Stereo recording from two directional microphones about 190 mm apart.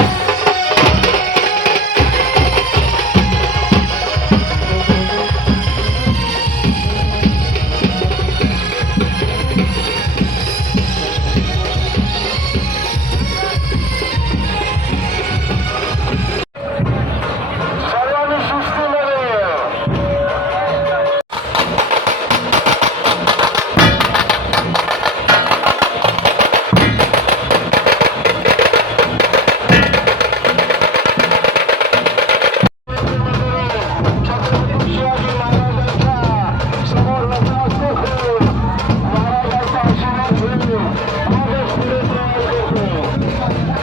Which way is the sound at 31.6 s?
55° right (ahead or behind).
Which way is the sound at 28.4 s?
55° right (ahead or behind).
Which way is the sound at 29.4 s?
55° right (ahead or behind).